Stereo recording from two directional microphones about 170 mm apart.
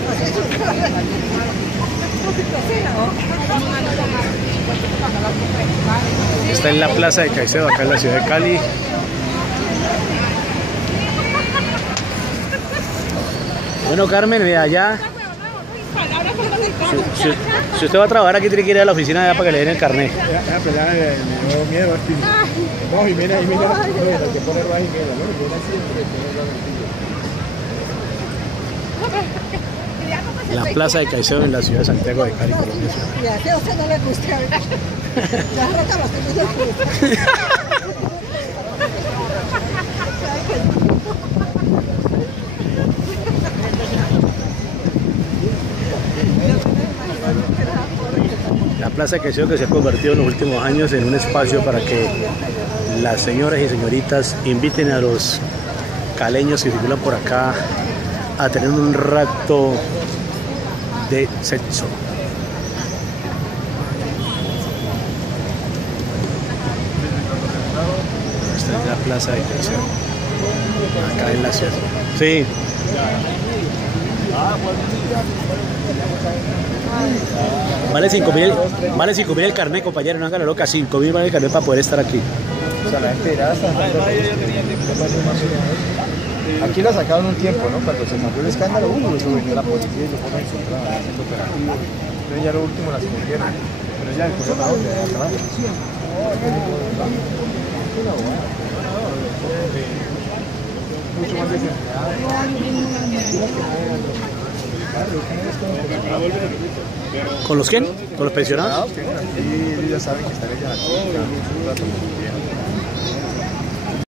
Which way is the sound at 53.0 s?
10° left (ahead or behind).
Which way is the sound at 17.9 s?
5° left (ahead or behind).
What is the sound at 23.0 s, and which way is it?
Speech, 50° left (ahead or behind).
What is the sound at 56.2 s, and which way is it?
Speech, centre (ahead or behind).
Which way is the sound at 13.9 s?
25° left (ahead or behind).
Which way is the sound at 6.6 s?
10° right (ahead or behind).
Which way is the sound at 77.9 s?
30° right (ahead or behind).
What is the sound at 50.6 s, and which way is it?
Speech, 10° left (ahead or behind).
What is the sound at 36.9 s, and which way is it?
Speech, 5° right (ahead or behind).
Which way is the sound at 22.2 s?
25° left (ahead or behind).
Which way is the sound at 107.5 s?
20° right (ahead or behind).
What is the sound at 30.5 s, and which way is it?
Speech, 25° right (ahead or behind).